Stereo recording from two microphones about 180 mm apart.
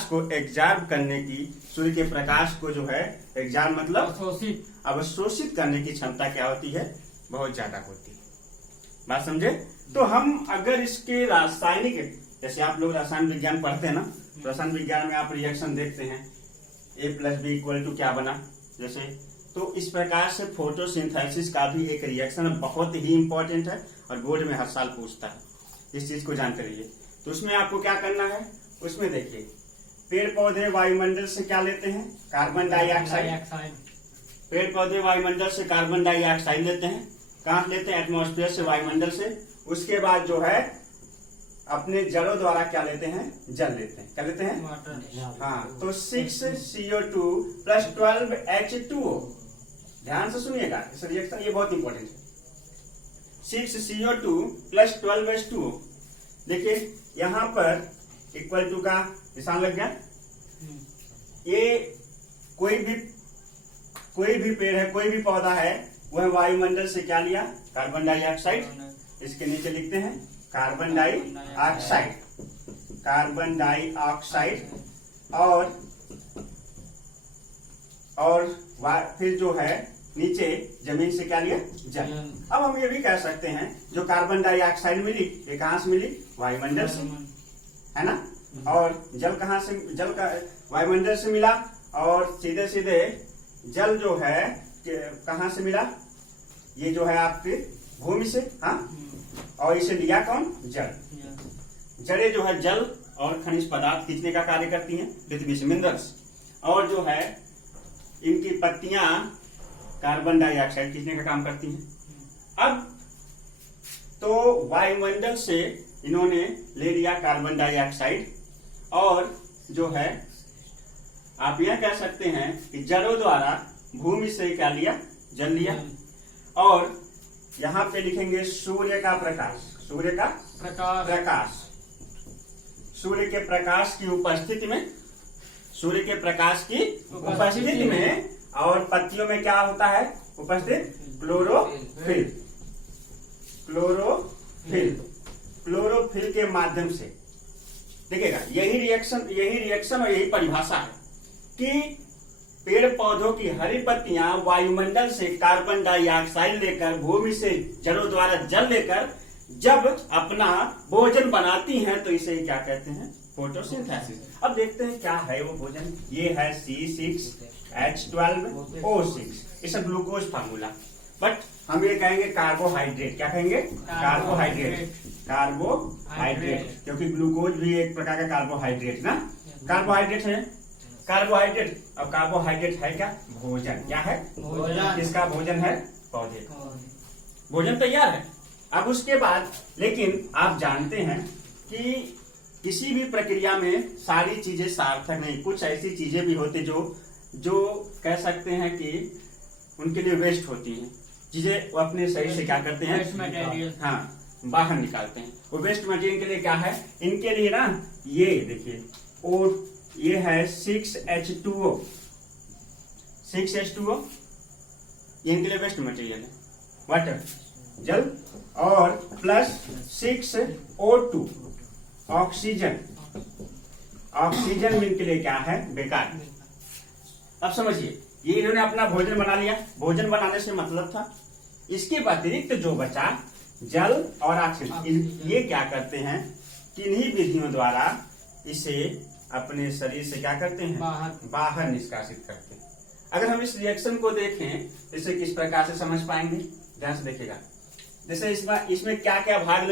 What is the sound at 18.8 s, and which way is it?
A man's voice, 25° left (ahead or behind).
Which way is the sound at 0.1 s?
5° left (ahead or behind).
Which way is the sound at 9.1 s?
10° left (ahead or behind).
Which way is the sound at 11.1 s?
15° left (ahead or behind).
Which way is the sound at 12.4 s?
30° left (ahead or behind).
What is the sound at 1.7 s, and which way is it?
A man's voice, 20° left (ahead or behind).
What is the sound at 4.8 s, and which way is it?
A man's voice, 20° left (ahead or behind).